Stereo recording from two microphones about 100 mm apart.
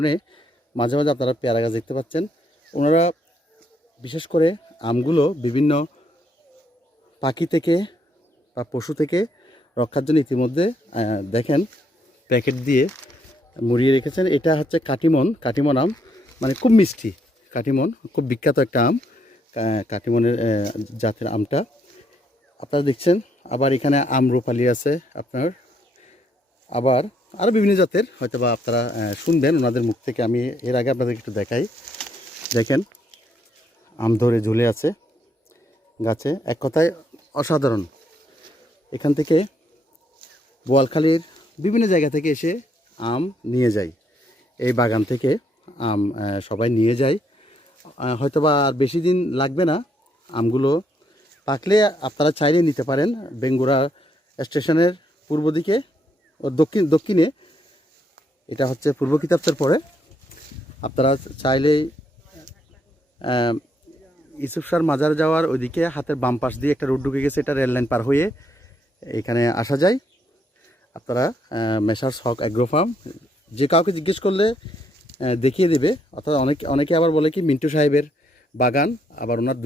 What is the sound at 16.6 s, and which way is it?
Speech, 90° left.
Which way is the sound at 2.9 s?
90° left.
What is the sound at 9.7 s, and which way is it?
Speech, 65° left (ahead or behind).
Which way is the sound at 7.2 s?
45° left (ahead or behind).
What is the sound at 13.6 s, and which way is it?
Speech, 60° left (ahead or behind).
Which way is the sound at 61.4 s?
55° left (ahead or behind).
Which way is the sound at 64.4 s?
20° left (ahead or behind).